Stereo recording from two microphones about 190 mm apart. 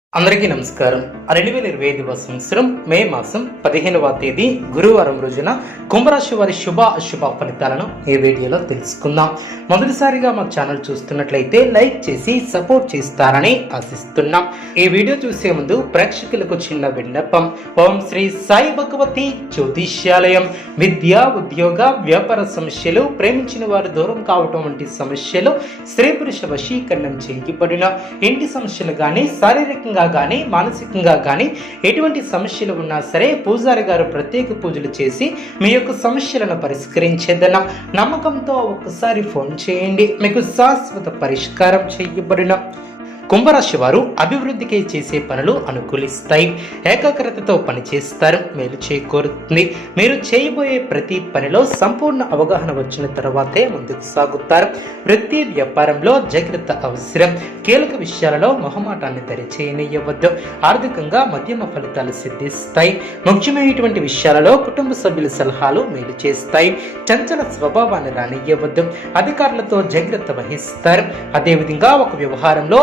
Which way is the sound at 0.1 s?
5° right (ahead or behind).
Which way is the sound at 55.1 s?
10° right (ahead or behind).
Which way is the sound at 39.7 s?
5° right (ahead or behind).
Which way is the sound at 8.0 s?
20° right (ahead or behind).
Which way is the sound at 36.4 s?
Centre (ahead or behind).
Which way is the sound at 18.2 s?
5° right (ahead or behind).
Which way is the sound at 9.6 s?
15° right (ahead or behind).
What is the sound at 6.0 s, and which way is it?
Speech, centre (ahead or behind).